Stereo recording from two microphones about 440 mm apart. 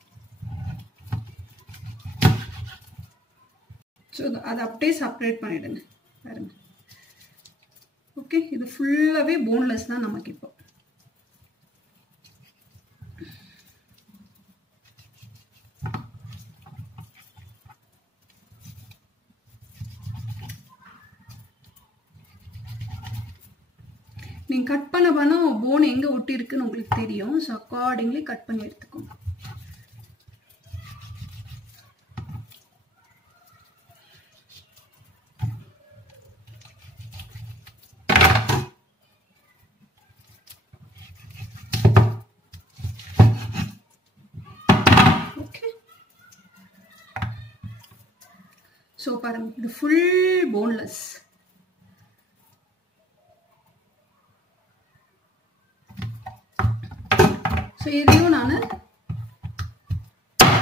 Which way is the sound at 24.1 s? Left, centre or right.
Centre.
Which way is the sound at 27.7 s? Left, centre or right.
Centre.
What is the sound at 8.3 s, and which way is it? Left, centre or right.
Speech, centre.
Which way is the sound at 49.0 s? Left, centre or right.
Centre.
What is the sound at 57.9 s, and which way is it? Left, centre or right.
Speech, centre.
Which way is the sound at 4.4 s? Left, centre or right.
Centre.